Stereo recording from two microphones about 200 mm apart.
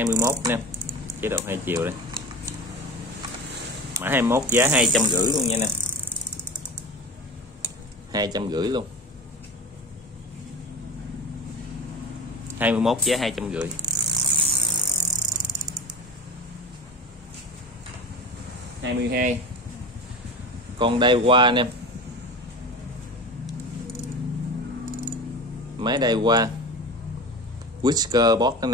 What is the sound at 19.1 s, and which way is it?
Speech, 40° right (ahead or behind).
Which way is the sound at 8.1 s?
20° right (ahead or behind).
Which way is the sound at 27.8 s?
20° right (ahead or behind).